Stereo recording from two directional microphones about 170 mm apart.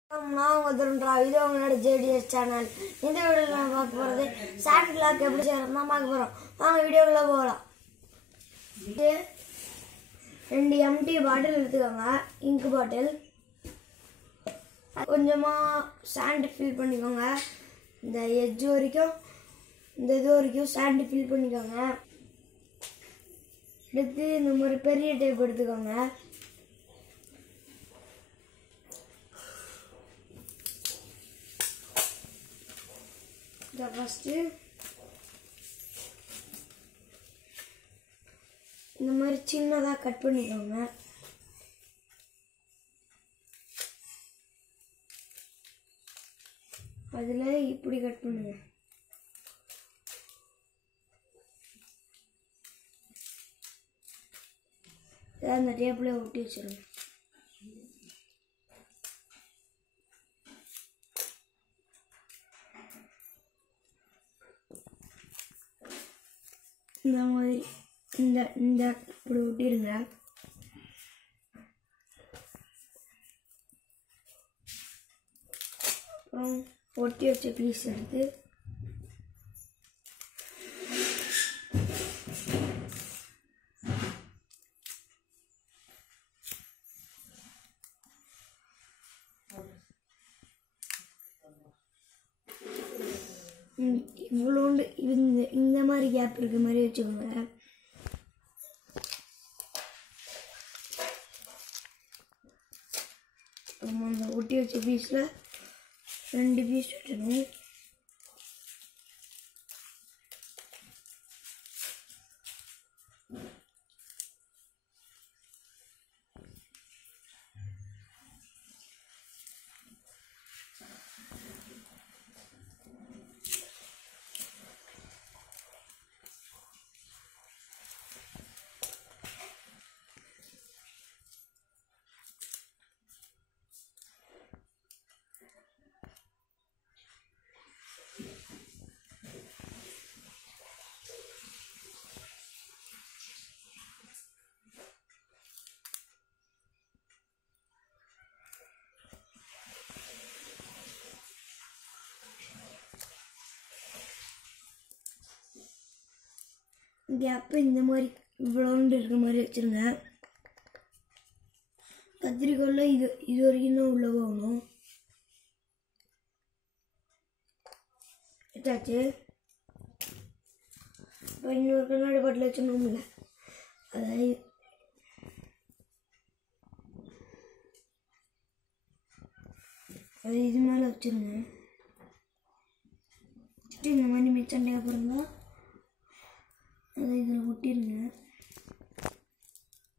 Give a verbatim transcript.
நான் வந்துருன்றா இது உங்களோட ஜேடிஎஸ் சேனல். இந்த வீடியோவில் நான் பார்க்க போகிறது சாட் கிளாக் எப்படி செய்யறது தான் பார்க்க போகிறோம். வாங்க வீடியோக்குள்ளே போகலாம். இது ரெண்டு எம்டி பாட்டில் எடுத்துக்கோங்க, இங்க் பாட்டில். கொஞ்சமாக சாண்ட் ஃபில் பண்ணிக்கோங்க. இந்த எட்ஜ் வரைக்கும் இந்த இது வரைக்கும் சாண்ட் ஃபில் பண்ணிக்கோங்க. எடுத்து இந்த மாதிரி பெரிய டேப் எடுத்துக்கோங்க. ஃபஸ்ட்டு இந்த மாதிரி சின்னதாக கட் பண்ணிக்கோங்க. அதில் இப்படி கட் பண்ணுங்க. அந்த டேப்பில் ஒட்டி வச்சிருங்க. இந்த மாதிரி இந்த இந்த இப்படி ஒட்டிடுங்க. அப்புறம் ஒட்டி வச்ச பீஸ் எடுத்து இவ்வளோண்டு இந்த இந்த மாதிரி கேப் இருக்க மாதிரி வச்சுக்கோங்க. நம்ம அந்த ஒட்டி வச்ச பீஸில் ரெண்டு பீஸ் வச்சுக்கணும். கேப்பு இந்த மாதிரி இவ்வளோண்டு இருக்கிற மாதிரி வச்சுருங்க. கத்திரிக்கோல்ல இது இது வரைக்கும் தான் உள்ளே போகணும். வச்சாச்சு. இப்போ இன்னொரு கண்ணாடி பாட்டில் வச்சுருந்தோம்ல, அதாவது அது இது மேலே வச்சுருங்க. இந்த மாதிரி மிச்சண்டையாக போடுங்க. அதை இதில் ஒட்டிடுங்க.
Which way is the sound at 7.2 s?
10° right (ahead or behind).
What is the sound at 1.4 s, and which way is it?
Speech, 5° right (ahead or behind).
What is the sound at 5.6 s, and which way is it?
Speech, 10° right (ahead or behind).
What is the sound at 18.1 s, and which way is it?
Speech, 20° right (ahead or behind).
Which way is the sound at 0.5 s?
25° right (ahead or behind).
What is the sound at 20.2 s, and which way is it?
Speech, 20° right (ahead or behind).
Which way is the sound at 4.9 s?
30° right (ahead or behind).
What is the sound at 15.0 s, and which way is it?
Speech, 10° right (ahead or behind).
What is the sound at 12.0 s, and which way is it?
Speech, 35° right (ahead or behind).